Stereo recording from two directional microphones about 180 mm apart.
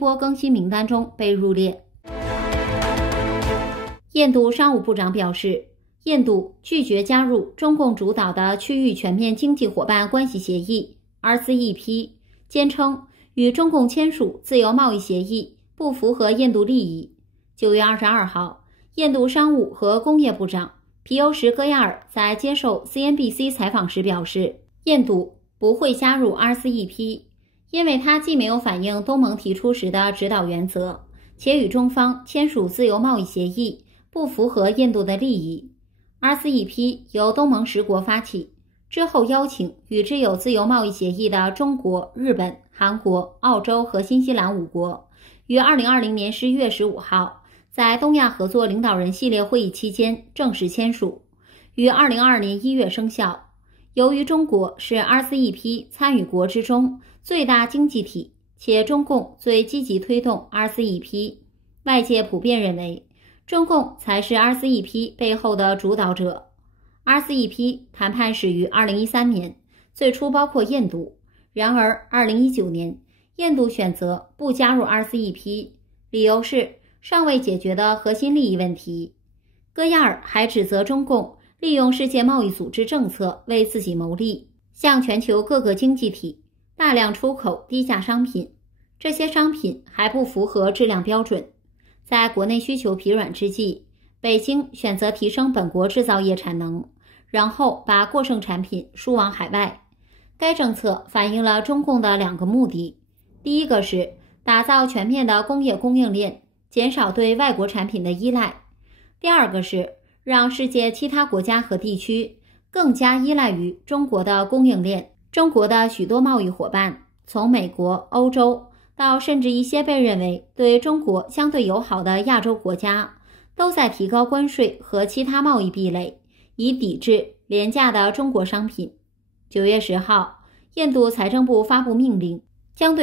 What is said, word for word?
播更新名单中被入列。印度商务部长表示，印度拒绝加入中共主导的区域全面经济伙伴关系协议 R C E P， 坚称与中共签署自由贸易协议不符合印度利益。九月二十二号，印度商务和工业部长皮尤什·戈亚尔在接受 C N B C 采访时表示，印度不会加入 R C E P， 因为它既没有反映东盟提出时的指导原则，且与中方签署自由贸易协议不符合印度的利益。R C E P 由东盟十国发起，之后邀请与之有自由贸易协议的中国、日本、韩国、澳洲和新西兰五国，于二零二零年十一月十五号在东亚合作领导人系列会议期间正式签署，于二零二二年一月生效。由于中国是 R C E P 参与国之中最大经济体，且中共最积极推动 R C E P， 外界普遍认为中共才是 R C E P 背后的主导者。R C E P 谈判始于二零一三年，最初包括印度，然而二零一九年印度选择不加入 R C E P， 理由是尚未解决的核心利益问题。戈亚尔还指责中共利用世界贸易组织政策为自己谋利，向全球各个经济体大量出口低价商品，这些商品还不符合质量标准。在国内需求疲软之际，北京选择提升本国制造业产能，然后把过剩产品输往海外。该政策反映了中共的两个目的，第一个是打造全面的工业供应链，减少对外国产品的依赖；第二个是让世界其他国家和地区更加依赖于中国的供应链。中国的许多贸易伙伴，从美国、欧洲到甚至一些被认为对中国相对友好的亚洲国家，都在提高关税和其他贸易壁垒，以抵制廉价的中国商品。九月十号，印度财政部发布命令，将对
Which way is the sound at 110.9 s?
35° right (ahead or behind).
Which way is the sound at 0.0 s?
40° right (ahead or behind).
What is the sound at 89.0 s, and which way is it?
A woman's voice, 40° right (ahead or behind).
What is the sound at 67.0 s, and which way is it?
Speech, 40° right (ahead or behind).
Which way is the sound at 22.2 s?
40° right (ahead or behind).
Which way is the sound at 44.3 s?
40° right (ahead or behind).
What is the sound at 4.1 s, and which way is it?
A woman's voice, 40° right (ahead or behind).